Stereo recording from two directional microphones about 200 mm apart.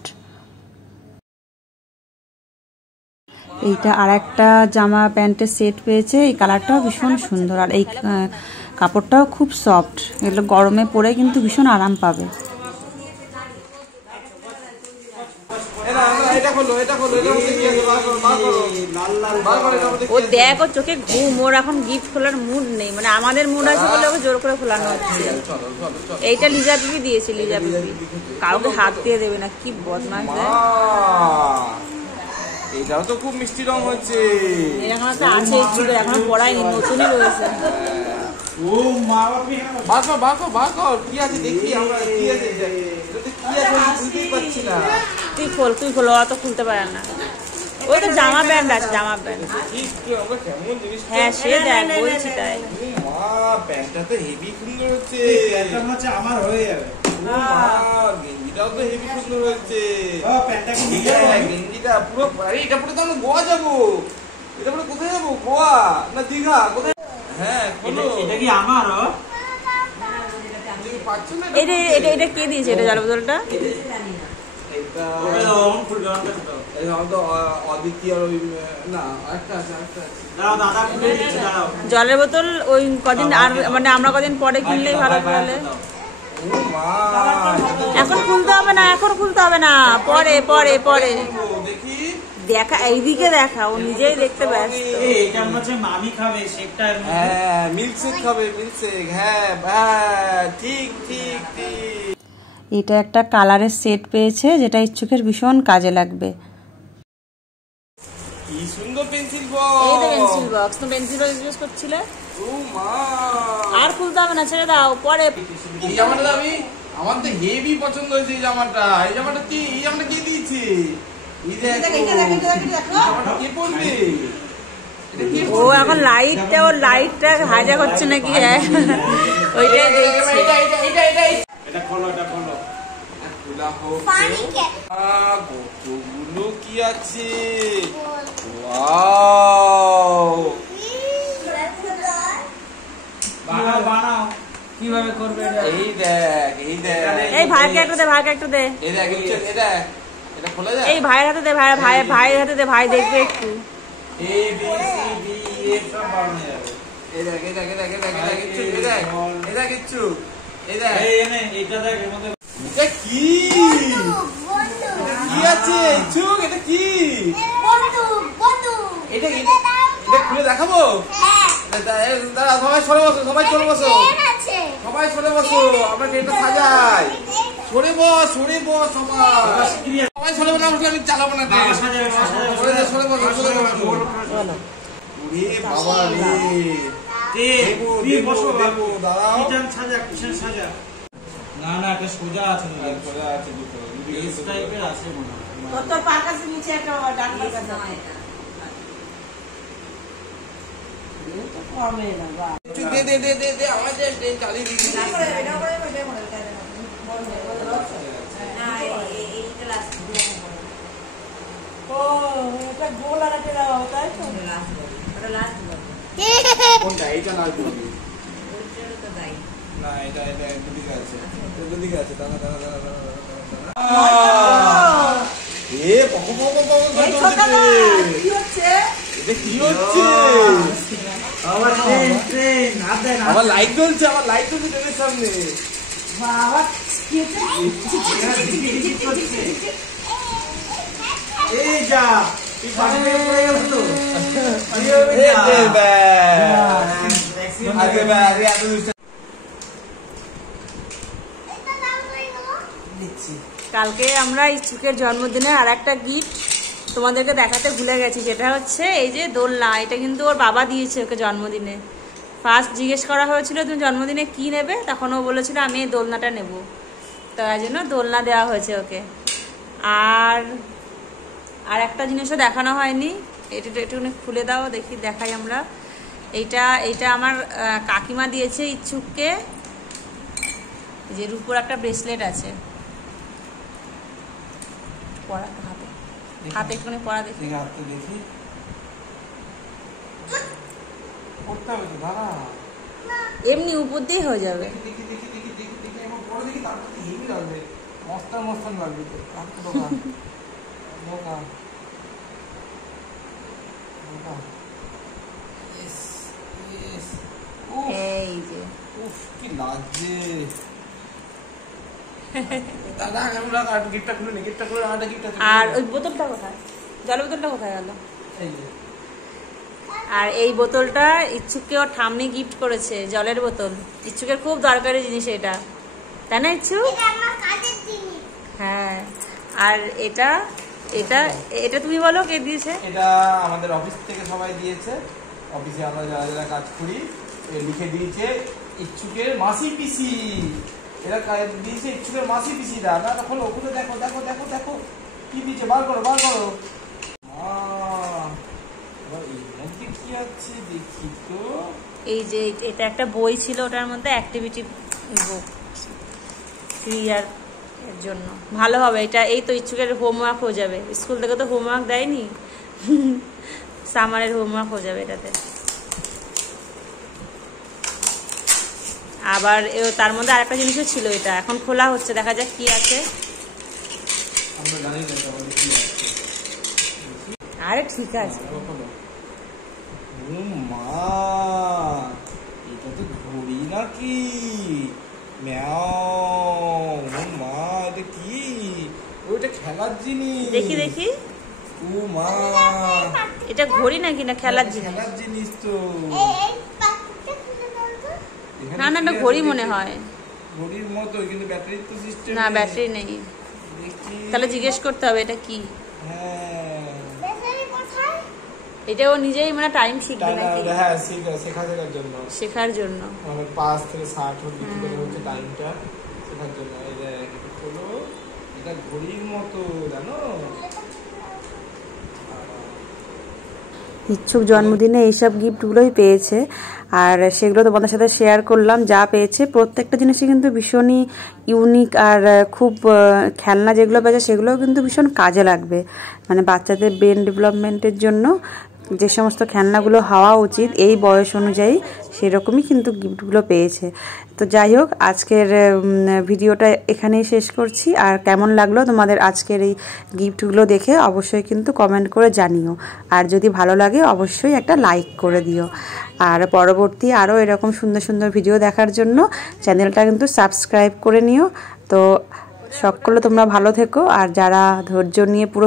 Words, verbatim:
এইটা আর একটা জামা প্যান্টের সেট পেয়েছে। এই কালারটাও ভীষণ সুন্দর, আর এই কাপড়টাও খুব সফট, এগুলো গরমে পরে কিন্তু ভীষণ আরাম পাবে। ও দেখ ওর চোখে ঘুম, ওর এখন গিফট খোলার মুড নেই, মানে আমাদের মুড আছে বলে ওকে জোর করে খোলানো হচ্ছে। এইটা লিজা বিবি দিয়েছে, লিজা বিবি কাউকে হাত দিয়ে দেবে না, কি বদমাশ দেয়। এটাও তো খুব মিষ্টি রং হচ্ছে, এখন একটা আছে চুড়ে এখনো পড়ায়নি, নতুনই রয়েছে। ও মা বাবা বাবা বাবা কি আছে দেখি আমরা, কি আছে কি আছে বুঝতেই পারছি না। তুই খোল, তুই খোল, ওরা তো খুলতে পারে না। ওই তো জামা প্যান্ট আছে, জামা প্যান্ট। হ্যাঁ সে দেখ বলছি তাই। মা প্যান্টটা তো হেভি সুন্দর হচ্ছে, প্যান্টটা হচ্ছে আমার হয়ে যাবে। মা গেঞ্জিটাও তো হেভি সুন্দর হচ্ছে। ও প্যান্টটা কি নিয়ে যাবে? গেঞ্জিটা পুরো, আরে এটা পুরো তো আমরা গোয়া যাবো। এটা পুরো কোথায় যাবো? গোয়া না দীঘা কোথায়? হ্যাঁ খোলো। এটা কি আমার? এটা এটা এটা কে দিয়েছে এটা জল বোতলটা? এটা জলের বোতল ওই কদিন আর মানে আমরা কদিন পরে কিনলেই ভালো। তাহলে এখন খুলতে হবে না, এখন খুলতে হবে না, পরে পরে পরে দেখা। এইদিকে দেখা, ও নিজেই দেখতে ব্যস্ত। এটা হচ্ছে মামি খাবে শেকটা। হ্যাঁ মিল্কশেক খাবে, মিল্কশেক। হ্যাঁ হ্যাঁ ঠিক ঠিক ঠিক। এটা একটা কালারের সেট পেয়েছে যেটা ইচ্ছুকের ভীষণ কাজে লাগবে। কি সুন্দর পেন্সিল বক্স। এই পেন্সিল বক্স, তো পেন্সিল বক্স ইউজ করছিলে? ও মা আর খুলতে হবে না, ছেড়ে দাও পরে। এই জামাটা দাবি, আমার তো হেভি পছন্দ হয়েছে এই জামাটা। এই জামাটা কি, এই জামাটা কে দিয়েছে? ও এখন লাইটটা, ও লাইটটা হাজা করছে নাকি? ওইটাই দেখছি। কতগুলো কি আছে, কিভাবে করবে? এই দেখ, এই দেখ, এই ভাইকে একটু দে, ভাইকে একটু দে। এই দেখ, এই দেখ, এটা খোলা যায়? এই ভাইয়ের হাতে দে, ভাই ভাই ভাইয়ের হাতে দে, ভাই দেখবে একটু। A B C D E F সব বানানো যাবে। এই দেখ, এই দেখ, এই দেখ, এই দেখ, এই দেখ, এই দেখ, এই দেখ কিছু, এই দেখ, এই এনে এটা দেখ, এর মধ্যে এটা কি কি আছে? চুক, এটা কি? বন্ধু বন্ধু। এটা এটা খুলে দেখাবো? হ্যাঁ দাঁড়া, সবাই সরে বসো, সবাই চলে বসো, সবাই সরে বসো, আমরা ট্রেনটা সাজাই। সরে বস, সরে বস সবাই, সবাই সরে বসো, আমি চালাবো না। সরে বসো, সরে বসো। ওরে বাবা রে, দেবো দেবো দেবো, দাঁড়াও। কিচেন সাজা, কিচেন সাজা। না না এটা সোজা আছে, সোজা আছে দুটো, এই টাইপের আছে মনে হয়। কত পাকাছে নিচে একটা ডাকবার কাছে এটা। এটা কমে না বা। দে দে দে দে দে, আমার যে ট্রেন চালিয়ে দিবি। না করে এটা করে এটা করে এটা না। না এই এই ক্লাস ও এটা গোল আর এটা দাও, তাই তো? লাস্ট বল, এটা লাস্ট বল। কোনটা? এটা না বলবি। ওইটা তো দাই না, এটা এটা দুদিকে আছে, দুদিকে আছে। দাঁড়া দাঁড়া দাঁড়া দাঁড়া। এ পকো পকো পকো এই ছোটটা কি হচ্ছে? এটা কি হচ্ছে? আমার ট্রেন ট্রেন হাত দে না, আমার লাইট জ্বলছে, আমার লাইট জ্বলছে ট্রেনের সামনে। বাবা কি হচ্ছে? এই যা তুই পাশে পড়ে গেল তো। এই বে আগে বে আগে এত কালকে আমরা ইচ্ছুকের জন্মদিনে আর একটা গিফট তোমাদেরকে দেখাতে ভুলে গেছি, সেটা হচ্ছে এই যে দোলনা। এটা কিন্তু ওর বাবা দিয়েছে ওকে জন্মদিনে। ফার্স্ট জিজ্ঞেস করা হয়েছিল তুমি জন্মদিনে কি নেবে, তখন ও বলেছিল আমি এই দোলনাটা নেব, তো এই জন্য দোলনা দেওয়া হয়েছে ওকে। আর আর একটা জিনিসও দেখানো হয়নি, এটা একটুখানি খুলে দাও দেখি, দেখাই আমরা। এইটা এইটা আমার কাকিমা দিয়েছে ইচ্ছুককে, যে রূপোর একটা ব্রেসলেট আছে, পরা হাতে হাতে একটুখানি পরা দেখি। এমনি উপর দিয়ে হয়ে যাবে। এই যে কি লাগছে আর ওই বোতলটা কোথায়, জলের বোতলটা কোথায় গেল? আর এই বোতলটা ইচ্ছুককে ওর ঠাম্মি গিফট করেছে, জলের বোতল। ইচ্ছুকের খুব দরকারি জিনিস এটা, তাই না ইচ্ছুক? হ্যাঁ। আর এটা এটা এটা তুমি বলো কে দিয়েছে? এটা আমাদের অফিস থেকে সবাই দিয়েছে, অফিসে আমরা যারা যারা কাজ করি লিখে দিয়েছে ইচ্ছুকের মাসি পিসি। এরা দিয়েছে ইচ্ছুকের মাসি পিসিরা। না তখন ওখানে দেখো দেখো দেখো দেখো কি দিয়েছে, বার করো বার করো। কি আছে দেখি তো। এই যে এটা একটা বই ছিল, ওটার মধ্যে অ্যাক্টিভিটি বুক ক্রিয়ার জন্য ভালো হবে এটা। এই তো ইচ্ছুকের হোমওয়ার্ক হয়ে যাবে, স্কুল থেকে তো হোমওয়ার্ক দেয়নি, সামারের হোমওয়ার্ক হয়ে যাবে এটাতে। আবার তার মধ্যে আরেকটা জিনিসও ছিল, এটা এখন খোলা হচ্ছে, দেখা যাক কি আছে। আরে ঠিক আছে। এটা তো ঘড়ি নাকি? মা এটা কি? ওইটা খেলার জিনিস। দেখি দেখি। ও মা এটা ঘড়ি নাকি না খেলার জিনিস? খেলার জিনিস তো। না না না ঘড়ি মনে হয়, ঘড়ির মতো, কিন্তু ব্যাটারি তো সিস্টেম না, ব্যাটারি নেই। তাহলে জিজ্ঞেস করতে হবে এটা কি। হ্যাঁ ব্যাটারি কোথায়? এটা ও নিজেই মানে টাইম শিখবে নাকি? হ্যাঁ শিখবে, শেখার জন্য শেখার জন্য মানে পাঁচ থেকে ষাট হচ্ছে হচ্ছে টাইমটা শেখার জন্য। এই যে হলো এটা ঘড়ির মতো, জানো? ইচ্ছুক জন্মদিনে এইসব গিফটগুলোই পেয়েছে, আর সেগুলো তোমাদের সাথে শেয়ার করলাম যা পেয়েছে। প্রত্যেকটা জিনিসই কিন্তু ভীষণই ইউনিক, আর খুব খেলনা যেগুলো পেয়েছে সেগুলোও কিন্তু ভীষণ কাজে লাগবে, মানে বাচ্চাদের ব্রেন ডেভেলপমেন্টের জন্য যে সমস্ত খেলনাগুলো হওয়া উচিত এই বয়স অনুযায়ী সেরকমই কিন্তু গিফটগুলো পেয়েছে। তো যাই হোক, আজকের ভিডিওটা এখানেই শেষ করছি। আর কেমন লাগলো তোমাদের আজকের এই গিফটগুলো দেখে অবশ্যই কিন্তু কমেন্ট করে জানিও, আর যদি ভালো লাগে অবশ্যই একটা লাইক করে দিও। আর পরবর্তী আরও এরকম সুন্দর সুন্দর ভিডিও দেখার জন্য চ্যানেলটা কিন্তু সাবস্ক্রাইব করে নিও। তো সকলে তোমরা ভালো থেকো, আর যারা ধৈর্য নিয়ে পুরো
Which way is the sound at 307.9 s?
10° right (ahead or behind).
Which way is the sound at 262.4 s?
Centre (ahead or behind).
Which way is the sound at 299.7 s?
20° right (ahead or behind).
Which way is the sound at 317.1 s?
5° right (ahead or behind).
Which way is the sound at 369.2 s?
Centre (ahead or behind).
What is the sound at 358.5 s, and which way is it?
A woman's voice, 5° left (ahead or behind).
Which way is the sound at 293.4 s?
20° right (ahead or behind).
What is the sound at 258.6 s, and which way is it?
A woman's voice, centre (ahead or behind).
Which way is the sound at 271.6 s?
Centre (ahead or behind).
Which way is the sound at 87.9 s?
10° right (ahead or behind).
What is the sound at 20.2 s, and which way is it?
Speech, 5° right (ahead or behind).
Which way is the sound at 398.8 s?
Centre (ahead or behind).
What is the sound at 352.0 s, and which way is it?
A woman's voice, 5° left (ahead or behind).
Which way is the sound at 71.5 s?
5° left (ahead or behind).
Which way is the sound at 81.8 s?
Centre (ahead or behind).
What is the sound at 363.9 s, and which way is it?
A woman's voice, 5° left (ahead or behind).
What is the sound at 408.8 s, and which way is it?
A woman's voice, 5° left (ahead or behind).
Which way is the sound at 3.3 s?
15° left (ahead or behind).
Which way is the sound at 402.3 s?
Centre (ahead or behind).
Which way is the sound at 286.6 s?
Centre (ahead or behind).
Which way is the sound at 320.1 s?
5° right (ahead or behind).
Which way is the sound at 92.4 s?
10° left (ahead or behind).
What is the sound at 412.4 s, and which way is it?
A woman's voice, 5° right (ahead or behind).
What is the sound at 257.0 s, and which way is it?
A woman's voice, 20° right (ahead or behind).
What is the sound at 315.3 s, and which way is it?
A woman's voice, 5° right (ahead or behind).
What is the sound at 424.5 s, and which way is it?
Speech, 10° right (ahead or behind).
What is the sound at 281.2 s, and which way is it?
A woman's voice, centre (ahead or behind).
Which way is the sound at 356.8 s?
10° left (ahead or behind).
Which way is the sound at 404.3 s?
Centre (ahead or behind).